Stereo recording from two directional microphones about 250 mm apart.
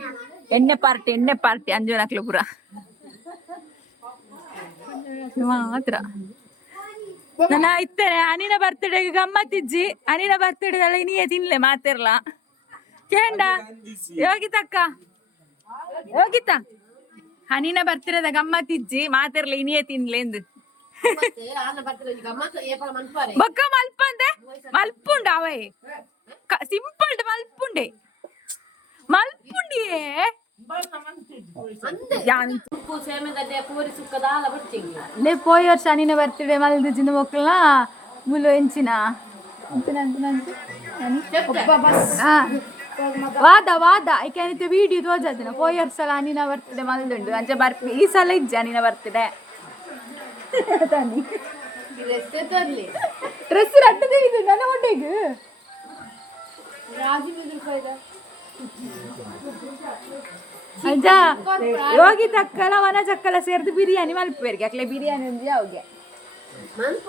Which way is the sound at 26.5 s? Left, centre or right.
Centre.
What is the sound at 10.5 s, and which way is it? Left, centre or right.
Speech, left.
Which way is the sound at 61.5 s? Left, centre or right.
Right.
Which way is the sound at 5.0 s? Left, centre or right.
Left.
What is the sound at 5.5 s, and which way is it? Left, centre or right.
A woman's voice, centre.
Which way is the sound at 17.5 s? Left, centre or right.
Centre.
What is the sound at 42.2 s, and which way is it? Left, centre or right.
A woman's voice, centre.